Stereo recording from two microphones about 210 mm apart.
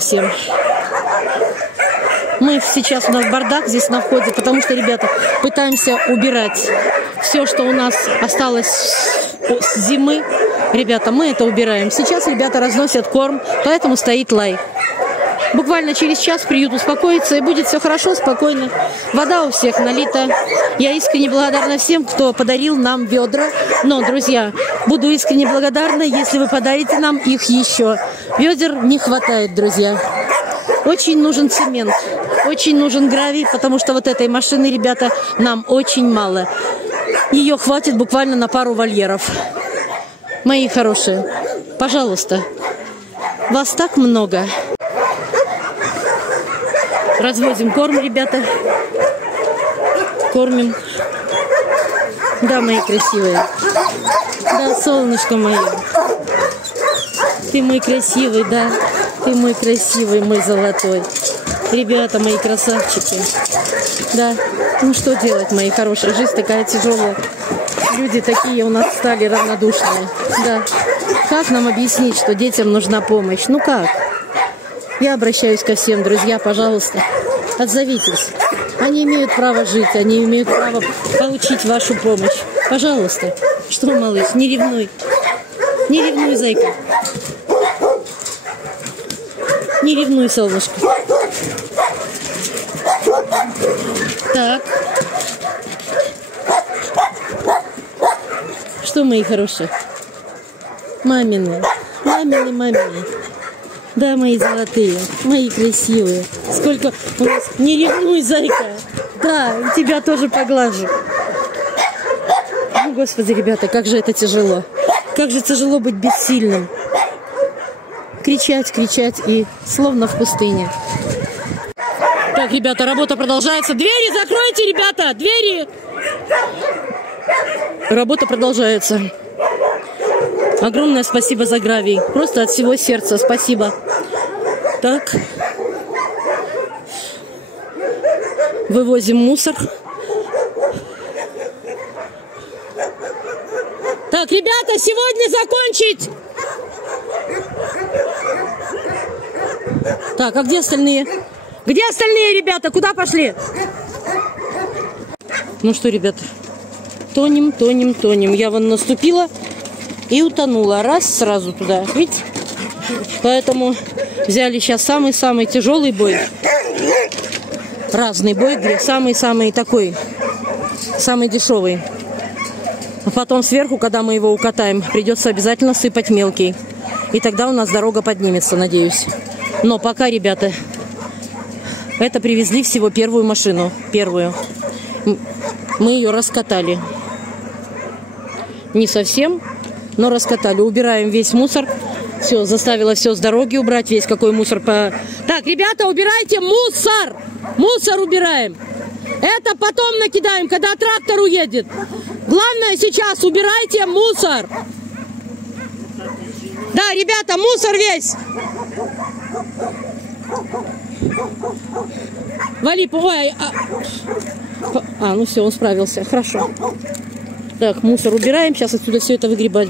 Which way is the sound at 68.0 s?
15° right (ahead or behind).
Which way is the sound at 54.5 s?
20° right (ahead or behind).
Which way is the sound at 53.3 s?
Centre (ahead or behind).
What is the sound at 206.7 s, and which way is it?
A woman's voice, centre (ahead or behind).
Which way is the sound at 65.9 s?
20° right (ahead or behind).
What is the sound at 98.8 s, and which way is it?
Speech, 30° right (ahead or behind).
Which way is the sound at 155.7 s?
5° left (ahead or behind).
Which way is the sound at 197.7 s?
25° right (ahead or behind).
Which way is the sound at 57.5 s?
30° right (ahead or behind).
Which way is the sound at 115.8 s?
15° right (ahead or behind).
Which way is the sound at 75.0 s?
15° right (ahead or behind).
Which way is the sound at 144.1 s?
25° right (ahead or behind).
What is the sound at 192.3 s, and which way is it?
Speech, 15° left (ahead or behind).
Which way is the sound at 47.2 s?
10° right (ahead or behind).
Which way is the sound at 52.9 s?
10° right (ahead or behind).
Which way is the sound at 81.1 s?
30° right (ahead or behind).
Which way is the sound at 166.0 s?
45° left (ahead or behind).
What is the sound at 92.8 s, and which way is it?
Dog, 15° right (ahead or behind).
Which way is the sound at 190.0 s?
15° right (ahead or behind).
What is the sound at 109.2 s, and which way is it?
Speech, 15° right (ahead or behind).